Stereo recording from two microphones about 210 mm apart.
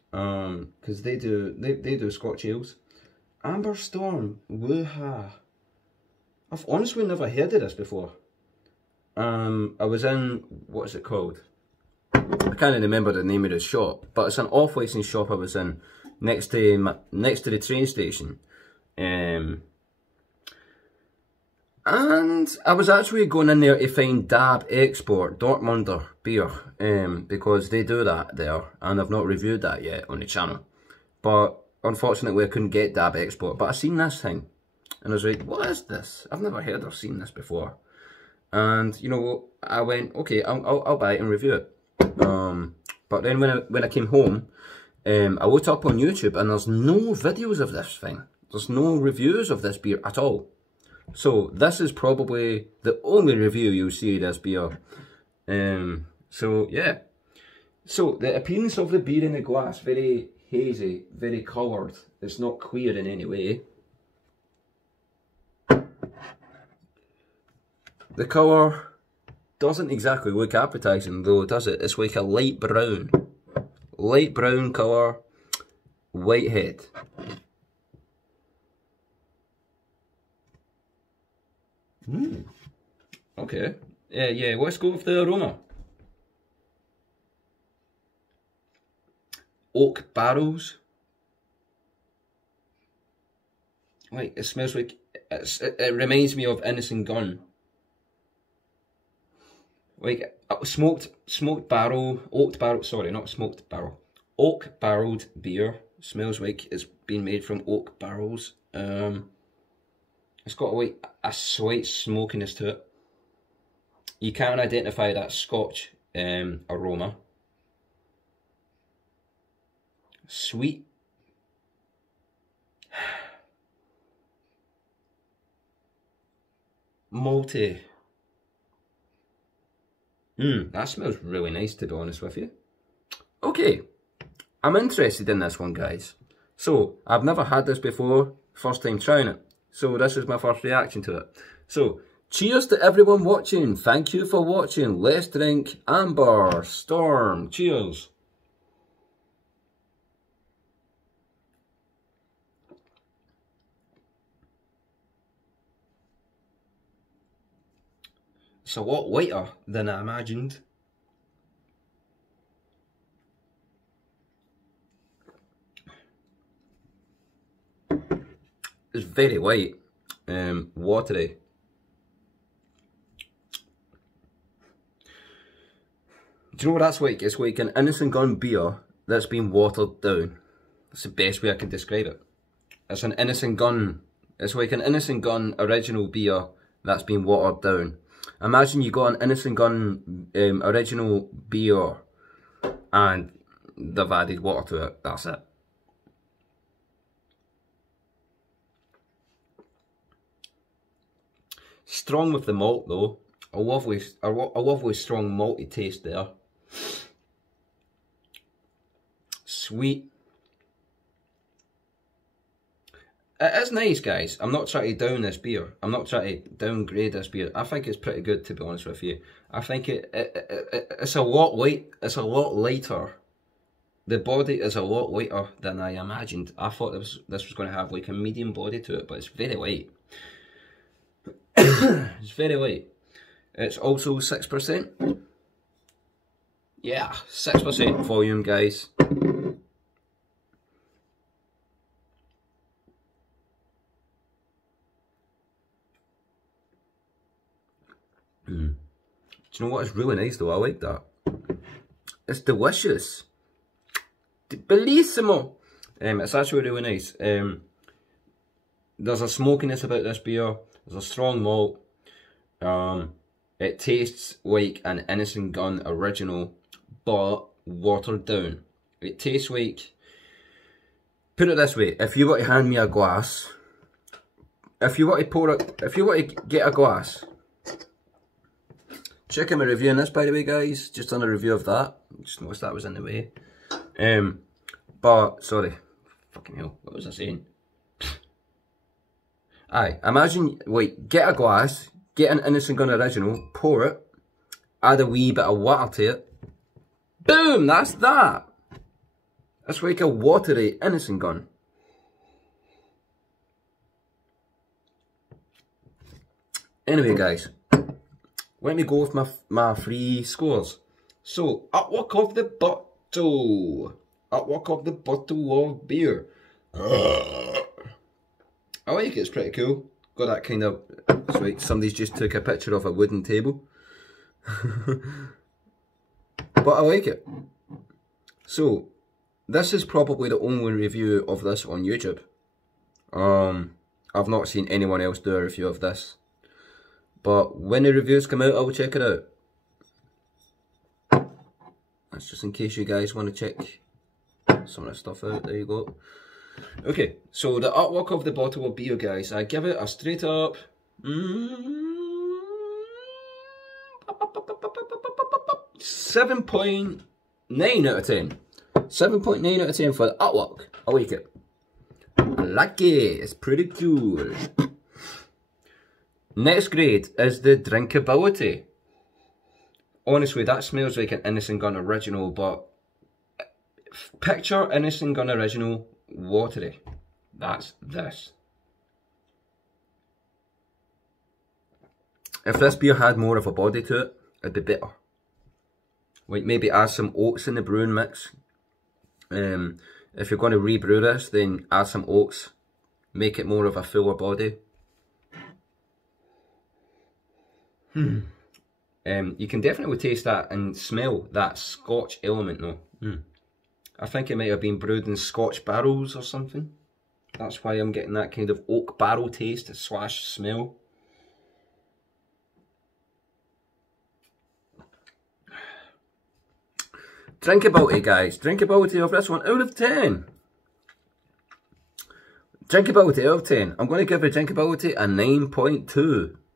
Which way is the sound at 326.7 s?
5° right (ahead or behind).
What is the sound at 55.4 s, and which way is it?
Speech, 5° right (ahead or behind).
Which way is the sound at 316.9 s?
10° right (ahead or behind).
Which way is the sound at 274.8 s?
10° right (ahead or behind).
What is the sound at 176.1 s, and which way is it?
Speech, 5° right (ahead or behind).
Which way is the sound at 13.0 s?
5° right (ahead or behind).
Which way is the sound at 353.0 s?
Centre (ahead or behind).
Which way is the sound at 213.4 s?
Centre (ahead or behind).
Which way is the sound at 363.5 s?
15° right (ahead or behind).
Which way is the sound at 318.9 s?
Centre (ahead or behind).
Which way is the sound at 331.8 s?
5° right (ahead or behind).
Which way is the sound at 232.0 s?
Centre (ahead or behind).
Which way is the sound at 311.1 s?
Centre (ahead or behind).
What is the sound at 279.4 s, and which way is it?
Speech, 15° right (ahead or behind).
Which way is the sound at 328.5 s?
5° right (ahead or behind).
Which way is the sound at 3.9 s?
5° right (ahead or behind).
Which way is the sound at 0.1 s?
10° right (ahead or behind).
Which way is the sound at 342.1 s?
5° right (ahead or behind).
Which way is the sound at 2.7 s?
5° right (ahead or behind).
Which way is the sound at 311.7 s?
Centre (ahead or behind).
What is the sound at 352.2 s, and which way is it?
Humming, centre (ahead or behind).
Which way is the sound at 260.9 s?
Centre (ahead or behind).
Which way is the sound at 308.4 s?
10° right (ahead or behind).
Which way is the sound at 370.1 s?
Centre (ahead or behind).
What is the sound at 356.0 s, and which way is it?
Speech, 5° right (ahead or behind).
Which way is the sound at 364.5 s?
5° right (ahead or behind).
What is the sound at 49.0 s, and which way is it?
Speech, 10° right (ahead or behind).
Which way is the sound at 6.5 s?
Centre (ahead or behind).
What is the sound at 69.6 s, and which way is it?
Speech, 5° right (ahead or behind).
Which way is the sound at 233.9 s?
10° right (ahead or behind).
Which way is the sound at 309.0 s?
15° right (ahead or behind).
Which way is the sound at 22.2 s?
10° right (ahead or behind).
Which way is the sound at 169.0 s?
5° right (ahead or behind).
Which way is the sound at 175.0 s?
Centre (ahead or behind).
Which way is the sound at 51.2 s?
15° right (ahead or behind).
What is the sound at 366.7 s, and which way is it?
Speech, 5° right (ahead or behind).